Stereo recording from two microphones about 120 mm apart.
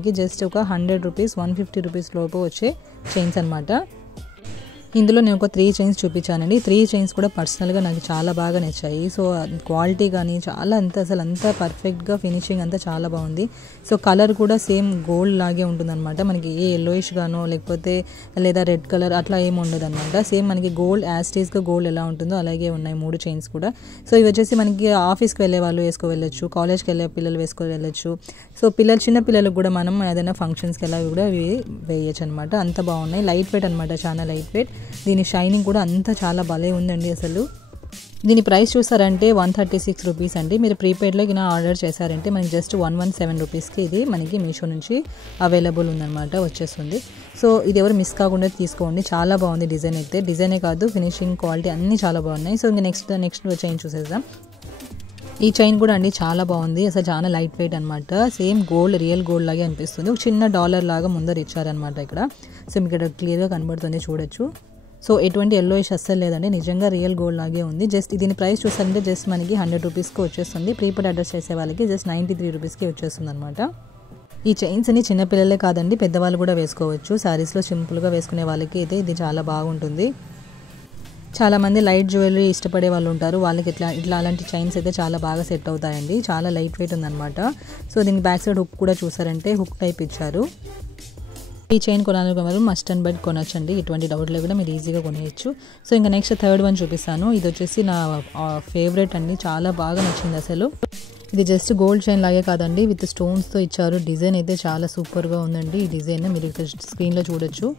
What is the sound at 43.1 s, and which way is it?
Speech, 30° left (ahead or behind).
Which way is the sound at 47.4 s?
25° left (ahead or behind).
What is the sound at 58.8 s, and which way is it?
Speech, 35° left (ahead or behind).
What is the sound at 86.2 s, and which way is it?
Speech, 25° left (ahead or behind).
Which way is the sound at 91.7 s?
35° left (ahead or behind).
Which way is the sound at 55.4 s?
35° left (ahead or behind).